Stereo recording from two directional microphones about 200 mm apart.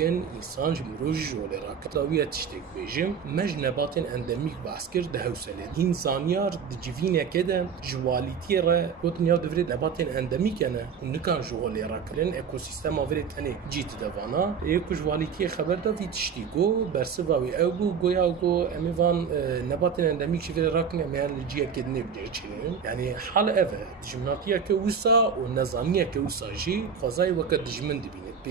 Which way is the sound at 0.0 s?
45° right (ahead or behind).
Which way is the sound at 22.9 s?
45° right (ahead or behind).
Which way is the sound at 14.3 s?
45° right (ahead or behind).